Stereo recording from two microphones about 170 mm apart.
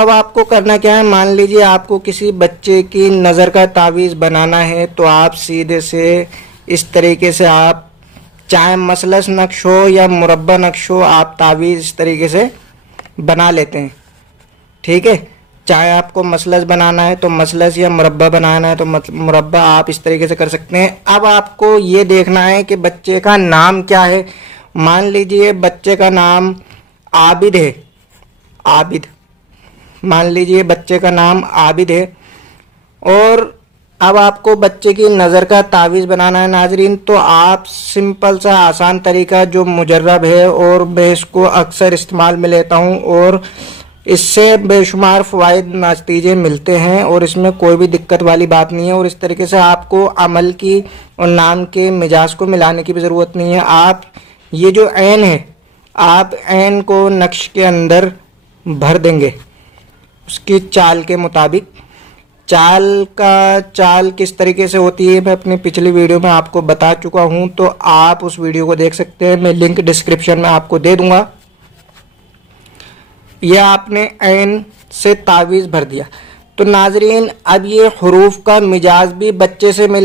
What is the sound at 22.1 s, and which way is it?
Speech, 65° right (ahead or behind).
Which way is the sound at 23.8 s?
20° right (ahead or behind).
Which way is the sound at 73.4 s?
40° right (ahead or behind).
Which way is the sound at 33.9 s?
30° right (ahead or behind).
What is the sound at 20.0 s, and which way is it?
Speech, 45° right (ahead or behind).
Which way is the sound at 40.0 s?
35° right (ahead or behind).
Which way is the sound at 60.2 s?
40° right (ahead or behind).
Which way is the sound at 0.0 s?
40° right (ahead or behind).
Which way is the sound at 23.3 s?
Centre (ahead or behind).